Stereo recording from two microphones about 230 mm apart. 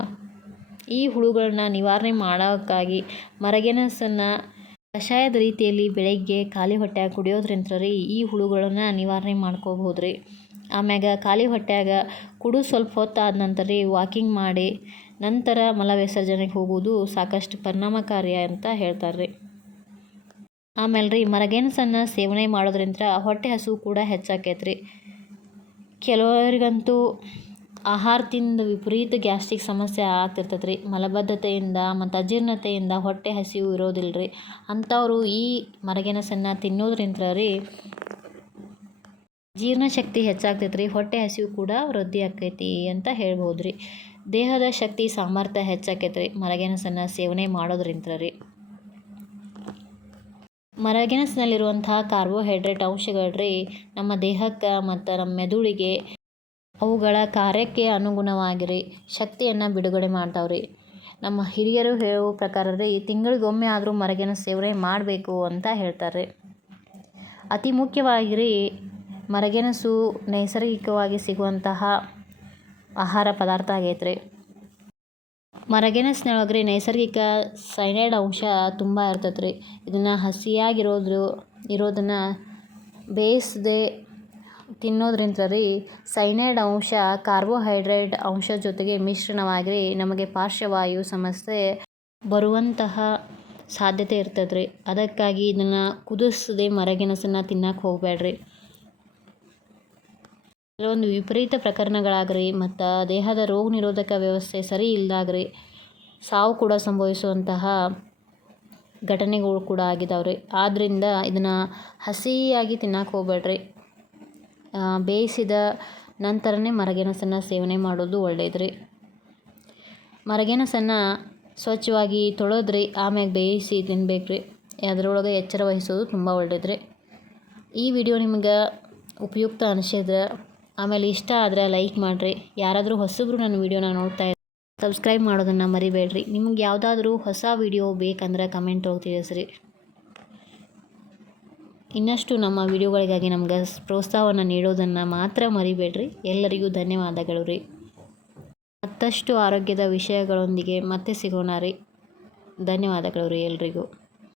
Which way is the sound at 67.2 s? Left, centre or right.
Centre.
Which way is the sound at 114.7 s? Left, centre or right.
Centre.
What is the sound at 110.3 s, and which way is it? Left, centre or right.
A woman's voice, left.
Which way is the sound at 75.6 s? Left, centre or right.
Left.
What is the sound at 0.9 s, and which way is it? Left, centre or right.
A woman's voice, left.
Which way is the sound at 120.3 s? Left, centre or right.
Centre.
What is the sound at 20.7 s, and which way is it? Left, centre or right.
Speech, left.